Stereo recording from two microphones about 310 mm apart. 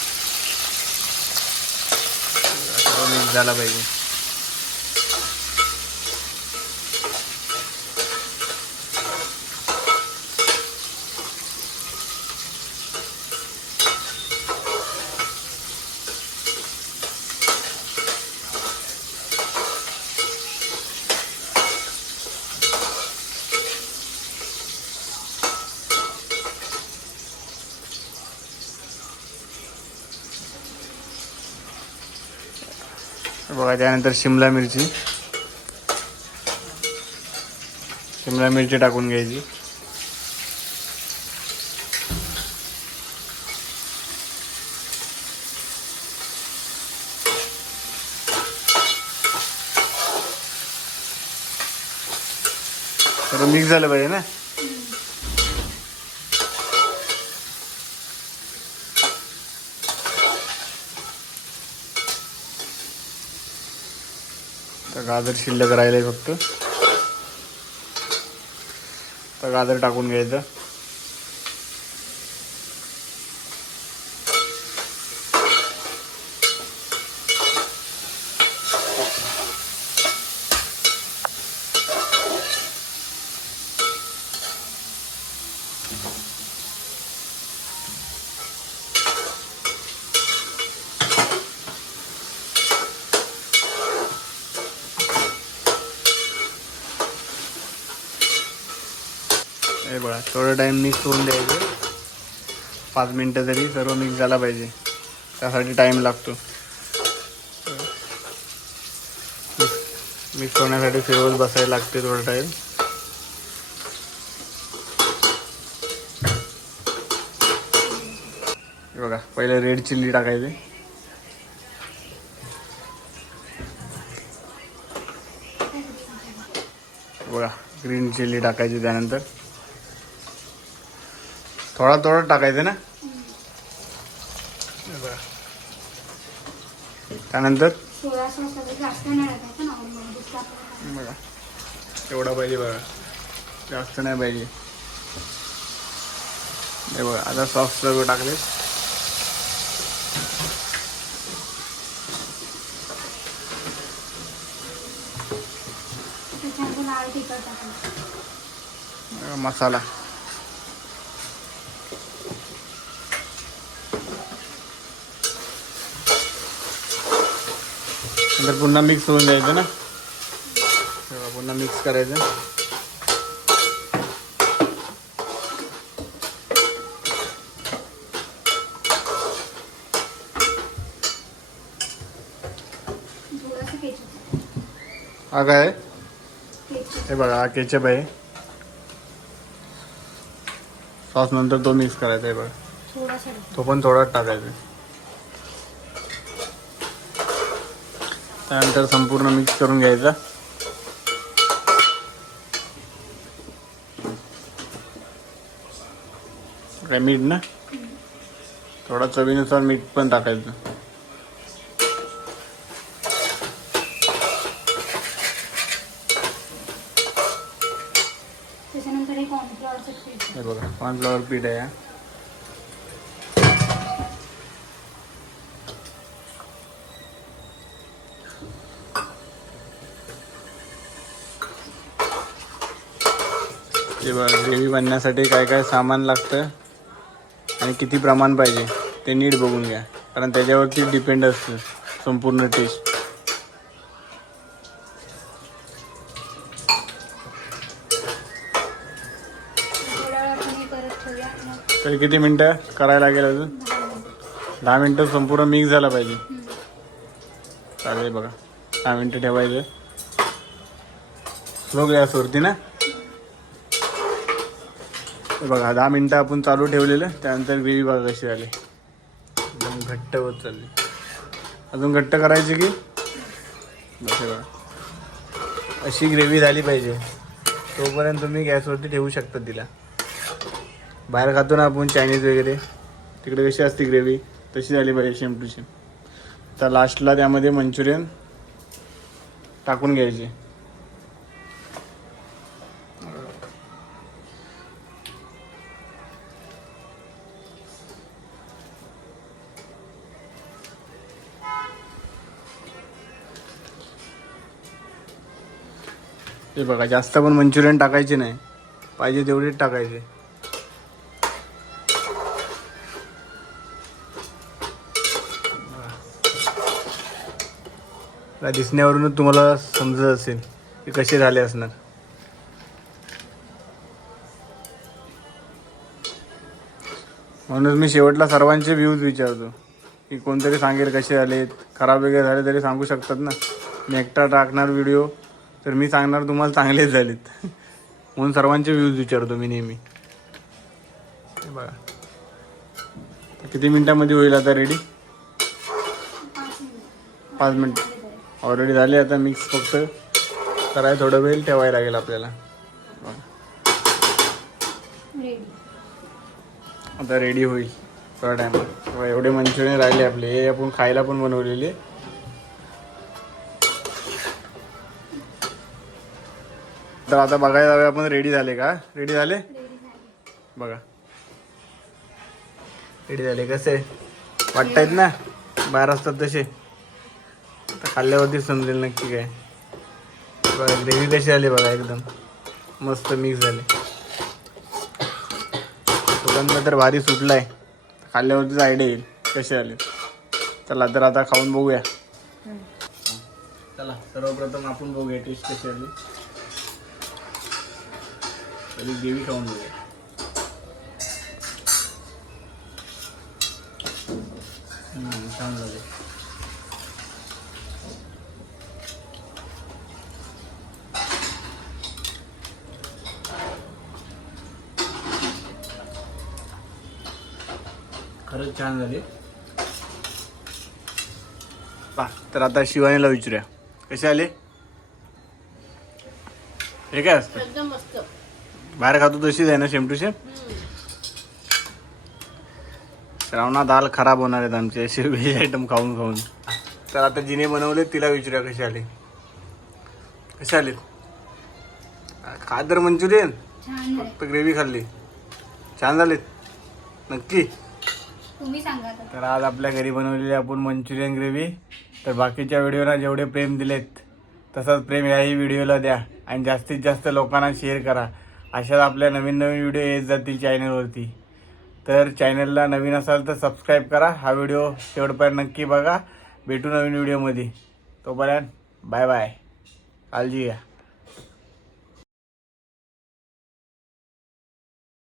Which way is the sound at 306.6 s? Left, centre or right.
Centre.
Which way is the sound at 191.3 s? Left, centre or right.
Centre.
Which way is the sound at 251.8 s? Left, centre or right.
Centre.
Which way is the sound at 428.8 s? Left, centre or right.
Centre.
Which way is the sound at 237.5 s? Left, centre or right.
Centre.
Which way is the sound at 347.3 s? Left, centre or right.
Centre.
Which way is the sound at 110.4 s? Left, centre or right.
Centre.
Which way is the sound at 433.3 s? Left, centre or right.
Centre.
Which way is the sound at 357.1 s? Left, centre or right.
Centre.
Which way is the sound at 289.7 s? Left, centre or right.
Centre.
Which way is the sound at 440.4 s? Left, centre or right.
Centre.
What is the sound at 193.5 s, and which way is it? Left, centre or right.
Dishes, centre.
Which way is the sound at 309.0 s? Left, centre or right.
Centre.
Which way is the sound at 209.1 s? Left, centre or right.
Centre.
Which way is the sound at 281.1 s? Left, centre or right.
Centre.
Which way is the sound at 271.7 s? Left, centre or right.
Centre.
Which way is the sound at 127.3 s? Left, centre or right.
Centre.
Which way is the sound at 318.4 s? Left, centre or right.
Centre.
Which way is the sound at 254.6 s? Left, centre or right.
Centre.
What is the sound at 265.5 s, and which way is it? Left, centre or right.
A man's voice, centre.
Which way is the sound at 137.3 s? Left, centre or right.
Centre.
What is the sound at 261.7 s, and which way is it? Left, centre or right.
A man's voice, centre.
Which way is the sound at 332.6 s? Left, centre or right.
Centre.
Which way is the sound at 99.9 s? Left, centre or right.
Centre.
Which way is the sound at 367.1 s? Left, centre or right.
Centre.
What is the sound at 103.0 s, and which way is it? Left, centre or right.
Speech, centre.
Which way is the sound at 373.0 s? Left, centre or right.
Centre.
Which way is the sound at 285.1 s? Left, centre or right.
Centre.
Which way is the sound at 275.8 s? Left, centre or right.
Centre.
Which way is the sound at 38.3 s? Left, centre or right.
Centre.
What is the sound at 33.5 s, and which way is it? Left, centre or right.
Speech, centre.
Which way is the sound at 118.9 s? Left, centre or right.
Centre.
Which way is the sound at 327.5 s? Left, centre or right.
Centre.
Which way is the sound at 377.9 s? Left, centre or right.
Centre.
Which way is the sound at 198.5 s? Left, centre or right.
Centre.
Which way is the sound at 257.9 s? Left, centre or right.
Centre.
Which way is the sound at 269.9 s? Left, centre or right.
Centre.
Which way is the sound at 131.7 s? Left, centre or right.
Centre.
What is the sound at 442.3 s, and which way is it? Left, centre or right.
A man's voice, centre.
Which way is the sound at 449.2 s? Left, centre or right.
Centre.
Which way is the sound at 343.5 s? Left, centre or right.
Centre.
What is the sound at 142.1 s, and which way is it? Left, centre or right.
Speech, centre.